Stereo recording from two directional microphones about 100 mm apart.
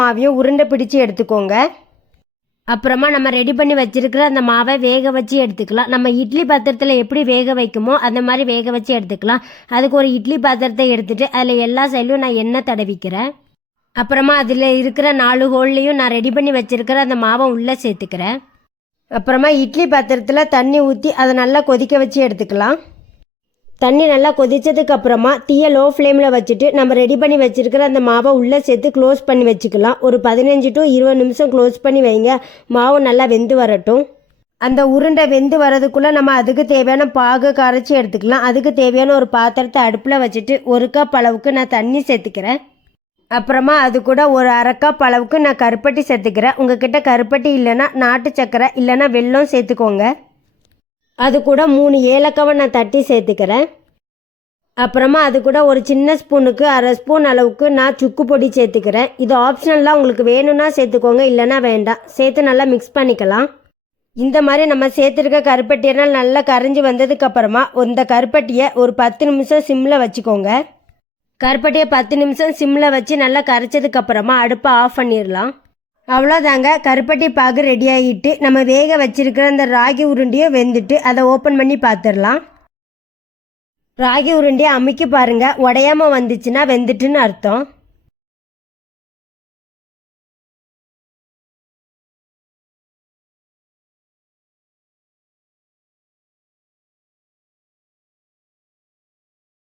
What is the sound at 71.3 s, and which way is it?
Speech, 35° left (ahead or behind).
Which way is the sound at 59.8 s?
30° left (ahead or behind).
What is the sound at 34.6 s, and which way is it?
A woman's voice, 40° left (ahead or behind).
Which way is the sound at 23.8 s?
25° left (ahead or behind).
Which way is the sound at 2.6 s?
40° left (ahead or behind).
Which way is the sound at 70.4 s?
20° left (ahead or behind).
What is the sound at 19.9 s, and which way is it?
A woman's voice, 30° left (ahead or behind).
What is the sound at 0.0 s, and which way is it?
Speech, 20° left (ahead or behind).